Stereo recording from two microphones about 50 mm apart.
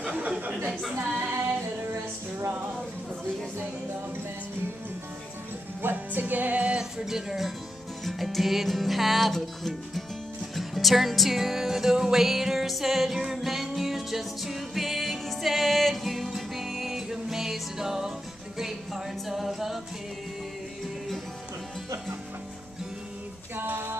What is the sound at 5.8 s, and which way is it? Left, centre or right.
Music, right.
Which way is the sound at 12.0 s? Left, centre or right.
Centre.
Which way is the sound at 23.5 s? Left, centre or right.
Right.